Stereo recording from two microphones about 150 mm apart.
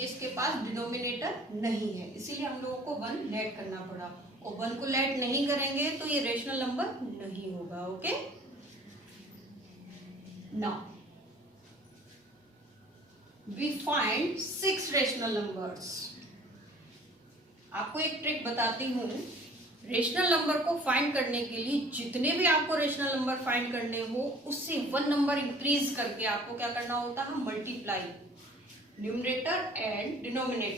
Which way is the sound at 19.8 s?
10° right (ahead or behind).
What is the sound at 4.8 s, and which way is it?
A woman's voice, 20° right (ahead or behind).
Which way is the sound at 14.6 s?
20° right (ahead or behind).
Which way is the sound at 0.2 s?
20° right (ahead or behind).